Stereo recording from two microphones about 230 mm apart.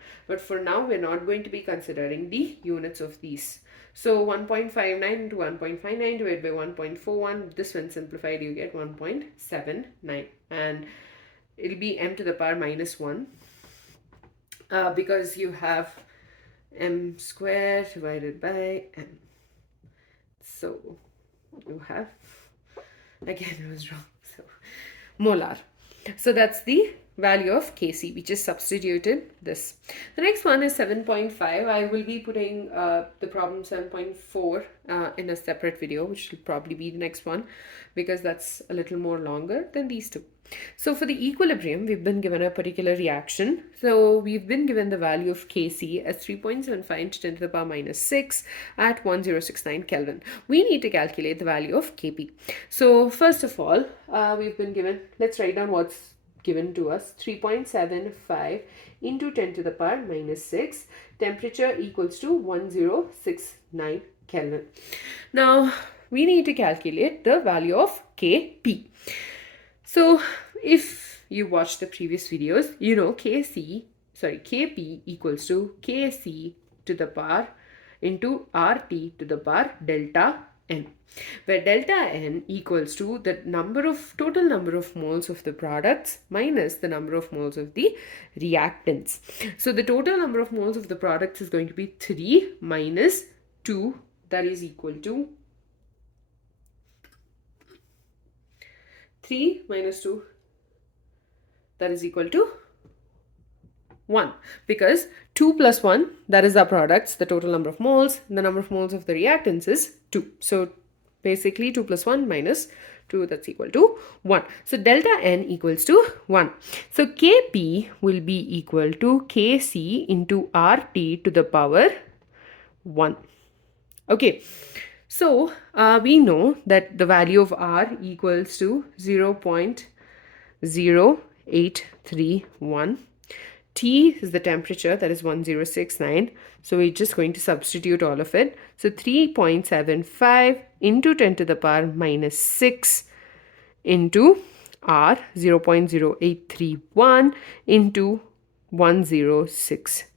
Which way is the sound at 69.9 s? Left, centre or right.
Left.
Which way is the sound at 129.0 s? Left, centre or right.
Left.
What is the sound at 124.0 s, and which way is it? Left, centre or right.
Speech, left.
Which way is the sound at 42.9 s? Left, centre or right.
Left.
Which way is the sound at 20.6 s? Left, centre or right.
Left.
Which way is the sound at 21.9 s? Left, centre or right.
Left.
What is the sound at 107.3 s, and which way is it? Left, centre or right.
Speech, left.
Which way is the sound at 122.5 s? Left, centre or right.
Left.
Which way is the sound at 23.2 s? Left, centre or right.
Left.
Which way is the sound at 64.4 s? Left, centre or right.
Left.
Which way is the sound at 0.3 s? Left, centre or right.
Left.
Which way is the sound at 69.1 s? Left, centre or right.
Left.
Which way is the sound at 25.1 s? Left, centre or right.
Left.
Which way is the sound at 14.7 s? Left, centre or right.
Left.